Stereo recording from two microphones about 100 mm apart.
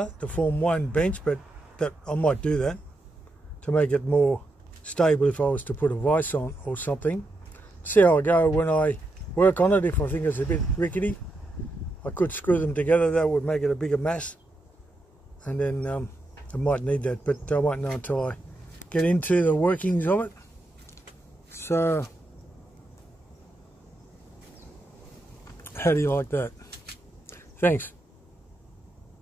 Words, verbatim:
to form one bench, but that I might do that to make it more stable if I was to put a vise on or something. See how I go when I work on it. If I think it's a bit rickety, I could screw them together. That would make it a bigger mass, and then um, I might need that, but I won't know until I get into the workings of it. So how do you like that? Thanks.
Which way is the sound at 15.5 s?
15° left (ahead or behind).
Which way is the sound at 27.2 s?
25° left (ahead or behind).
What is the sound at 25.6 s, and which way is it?
Speech, 25° left (ahead or behind).